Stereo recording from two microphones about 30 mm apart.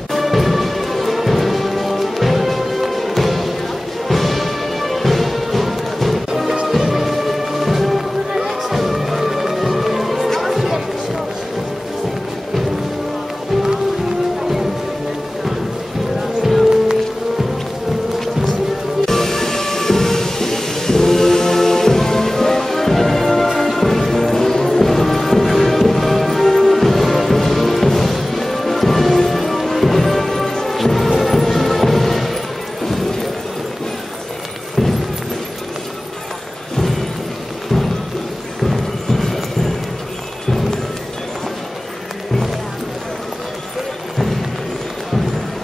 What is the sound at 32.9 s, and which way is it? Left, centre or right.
Clip-clop, centre.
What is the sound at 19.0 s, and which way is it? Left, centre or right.
Train, centre.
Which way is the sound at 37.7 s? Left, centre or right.
Centre.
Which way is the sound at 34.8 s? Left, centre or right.
Centre.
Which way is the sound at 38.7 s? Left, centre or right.
Centre.